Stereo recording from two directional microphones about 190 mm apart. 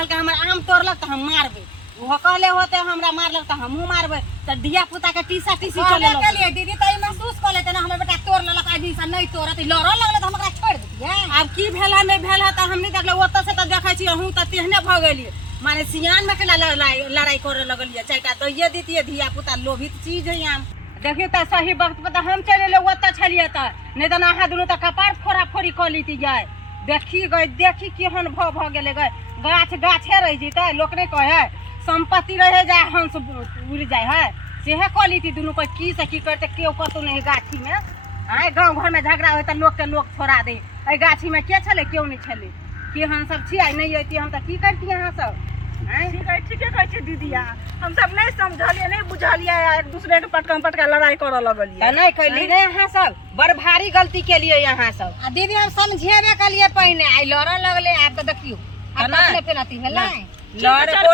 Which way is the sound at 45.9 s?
15° right (ahead or behind).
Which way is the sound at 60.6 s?
10° right (ahead or behind).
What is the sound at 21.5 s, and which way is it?
A woman's voice, 20° left (ahead or behind).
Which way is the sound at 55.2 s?
25° left (ahead or behind).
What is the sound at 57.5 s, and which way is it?
Speech, 5° left (ahead or behind).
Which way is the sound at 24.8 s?
25° left (ahead or behind).